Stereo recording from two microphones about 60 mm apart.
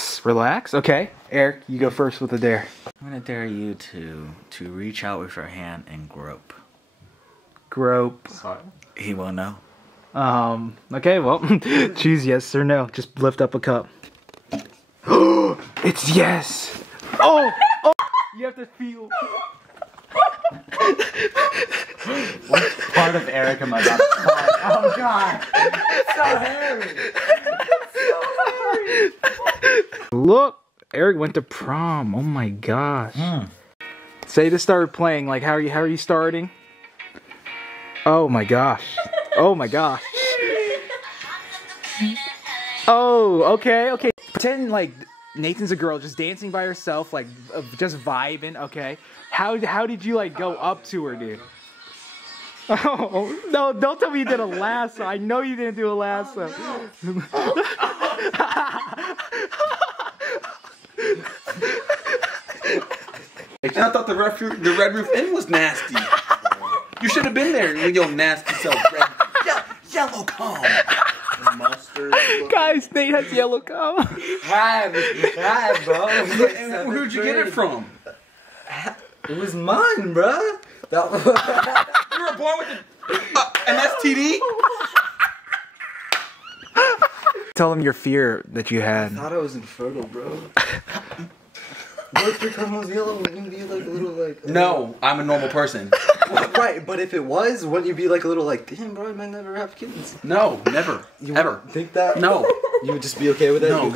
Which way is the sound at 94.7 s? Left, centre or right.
Centre.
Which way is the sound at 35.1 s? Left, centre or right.
Left.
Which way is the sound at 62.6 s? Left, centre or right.
Centre.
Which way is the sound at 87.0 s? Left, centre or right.
Left.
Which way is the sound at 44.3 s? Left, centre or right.
Left.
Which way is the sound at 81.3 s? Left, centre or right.
Centre.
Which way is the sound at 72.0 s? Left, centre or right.
Left.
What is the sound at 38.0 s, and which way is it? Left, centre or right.
Speech, left.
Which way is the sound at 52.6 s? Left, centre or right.
Centre.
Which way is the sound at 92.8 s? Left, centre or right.
Left.